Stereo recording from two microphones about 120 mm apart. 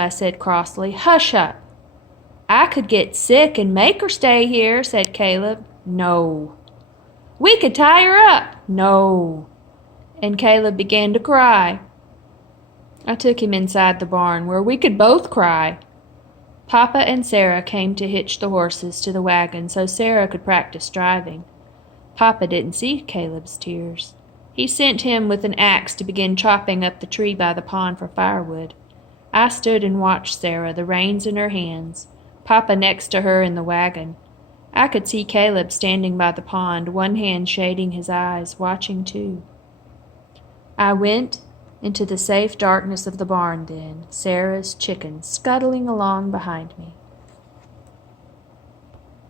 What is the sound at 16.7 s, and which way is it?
A woman's voice, 55° right (ahead or behind).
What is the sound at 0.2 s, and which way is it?
A woman's voice, 50° right (ahead or behind).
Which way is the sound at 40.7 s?
55° right (ahead or behind).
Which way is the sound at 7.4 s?
55° right (ahead or behind).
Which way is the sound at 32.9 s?
60° right (ahead or behind).